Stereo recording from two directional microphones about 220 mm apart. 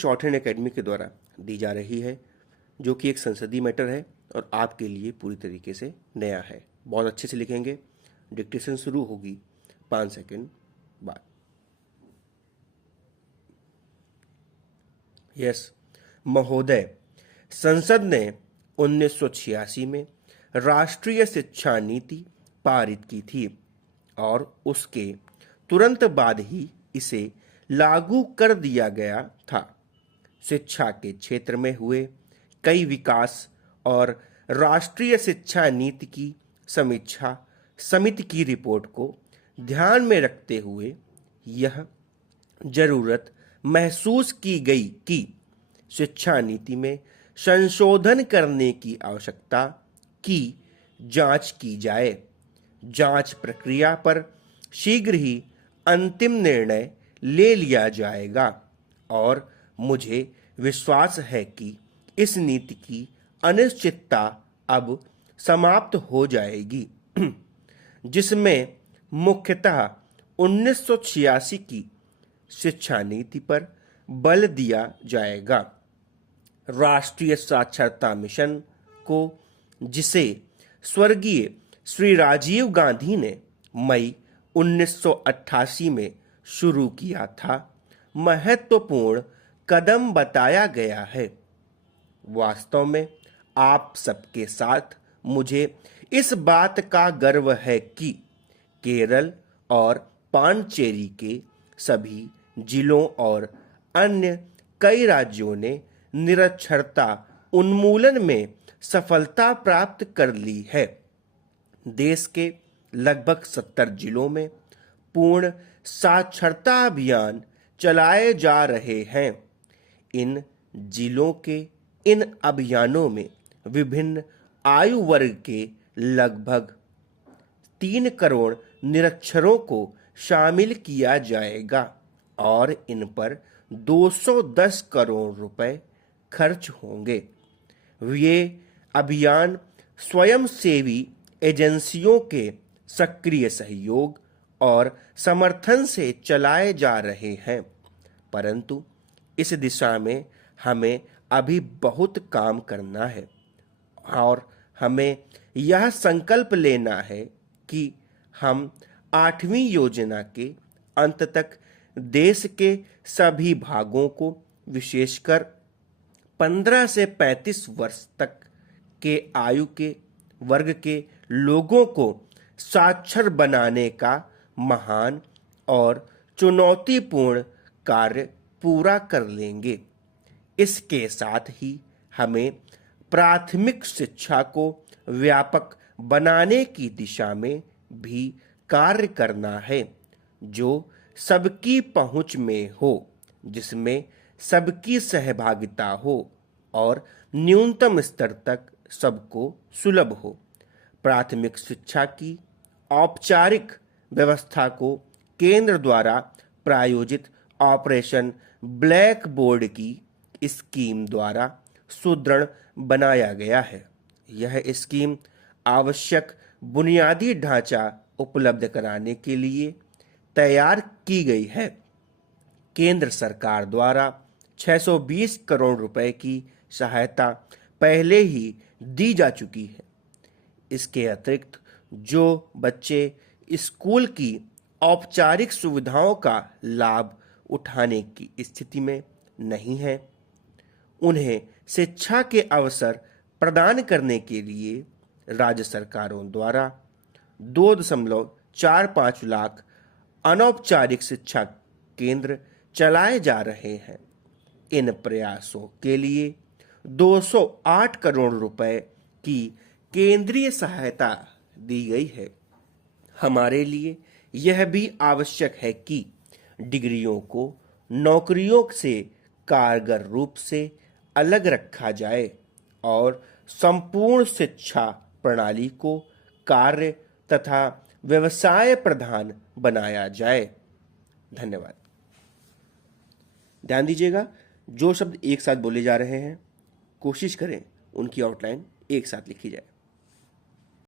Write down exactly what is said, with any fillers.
Shorthand academy के द्वारा दी जा रही है, जो कि एक संसदीय मैटर है और आपके लिए पूरी तरीके से नया है। बहुत अच्छे से लिखेंगे। डिक्टेशन शुरू होगी पाँच सेकंड बाद। यस महोदय, संसद ने उन्नीस सौ छियासी में राष्ट्रीय शिक्षा नीति पारित की थी और उसके तुरंत बाद ही इसे लागू कर दिया गया था। शिक्षा के क्षेत्र में हुए कई विकास और राष्ट्रीय शिक्षा नीति की समीक्षा समिति की रिपोर्ट को ध्यान में रखते हुए यह जरूरत महसूस की गई कि शिक्षा नीति में संशोधन करने की आवश्यकता की जांच की जाए। जांच प्रक्रिया पर शीघ्र ही अंतिम निर्णय ले लिया जाएगा और मुझे विश्वास है कि इस नीति की अनिश्चितता अब समाप्त हो जाएगी, जिसमें मुख्यतः उन्नीस सौ छियासी की शिक्षा नीति पर बल दिया जाएगा। राष्ट्रीय साक्षरता मिशन को, जिसे स्वर्गीय श्री राजीव गांधी ने मई उन्नीस सौ अट्ठासी में शुरू किया था, महत्वपूर्ण कदम बताया गया है। वास्तव में आप सबके साथ मुझे इस बात का गर्व है कि केरल और पांडिचेरी के सभी जिलों और अन्य कई राज्यों ने निरक्षरता उन्मूलन में सफलता प्राप्त कर ली है। देश के लगभग सत्तर जिलों में पूर्ण साक्षरता अभियान चलाए जा रहे हैं। इन जिलों के इन अभियानों में विभिन्न आयु वर्ग के लगभग तीन करोड़ निरक्षरों को शामिल किया जाएगा और इन पर दो सौ दस करोड़ रुपए खर्च होंगे। ये अभियान स्वयंसेवी एजेंसियों के सक्रिय सहयोग और समर्थन से चलाए जा रहे हैं, परंतु इस दिशा में हमें अभी बहुत काम करना है और हमें यह संकल्प लेना है कि हम आठवीं योजना के अंत तक देश के सभी भागों को, विशेषकर पंद्रह से पैंतीस वर्ष तक के आयु के वर्ग के लोगों को साक्षर बनाने का महान और चुनौतीपूर्ण कार्य पूरा कर लेंगे। इसके साथ ही हमें प्राथमिक शिक्षा को व्यापक बनाने की दिशा में भी कार्य करना है, जो सबकी पहुंच में हो, जिसमें सबकी सहभागिता हो और न्यूनतम स्तर तक सबको सुलभ हो। प्राथमिक शिक्षा की औपचारिक व्यवस्था को केंद्र द्वारा प्रायोजित ऑपरेशन ब्लैक बोर्ड की स्कीम द्वारा सुदृढ़ बनाया गया है। यह स्कीम आवश्यक बुनियादी ढांचा उपलब्ध कराने के लिए तैयार की गई है। केंद्र सरकार द्वारा छह सौ बीस करोड़ रुपए की सहायता पहले ही दी जा चुकी है। इसके अतिरिक्त जो बच्चे स्कूल की औपचारिक सुविधाओं का लाभ उठाने की स्थिति में नहीं है, उन्हें शिक्षा के अवसर प्रदान करने के लिए राज्य सरकारों द्वारा दो दशमलव चार पाँच लाख अनौपचारिक शिक्षा केंद्र चलाए जा रहे हैं। इन प्रयासों के लिए दो सौ आठ करोड़ रुपए की केंद्रीय सहायता दी गई है। हमारे लिए यह भी आवश्यक है कि डिग्रियों को नौकरियों से कारगर रूप से अलग रखा जाए और संपूर्ण शिक्षा प्रणाली को कार्य तथा व्यवसाय प्रधान बनाया जाए। धन्यवाद। ध्यान दीजिएगा, जो शब्द एक साथ बोले जा रहे हैं कोशिश करें उनकी आउटलाइन एक साथ लिखी जाए।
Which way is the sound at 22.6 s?
45° right (ahead or behind).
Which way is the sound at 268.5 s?
35° right (ahead or behind).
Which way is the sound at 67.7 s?
40° right (ahead or behind).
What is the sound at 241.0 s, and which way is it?
Speech, 40° right (ahead or behind).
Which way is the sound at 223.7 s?
45° right (ahead or behind).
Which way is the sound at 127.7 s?
40° right (ahead or behind).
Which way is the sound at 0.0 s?
35° right (ahead or behind).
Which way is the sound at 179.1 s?
45° right (ahead or behind).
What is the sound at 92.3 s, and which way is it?
Speech, 40° right (ahead or behind).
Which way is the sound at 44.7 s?
40° right (ahead or behind).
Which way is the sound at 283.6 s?
35° right (ahead or behind).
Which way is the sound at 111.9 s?
40° right (ahead or behind).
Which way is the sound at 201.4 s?
40° right (ahead or behind).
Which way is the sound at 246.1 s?
40° right (ahead or behind).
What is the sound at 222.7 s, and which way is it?
Speech, 45° right (ahead or behind).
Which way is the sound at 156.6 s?
45° right (ahead or behind).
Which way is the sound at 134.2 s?
40° right (ahead or behind).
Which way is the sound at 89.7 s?
40° right (ahead or behind).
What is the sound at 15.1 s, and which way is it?
Speech, 40° right (ahead or behind).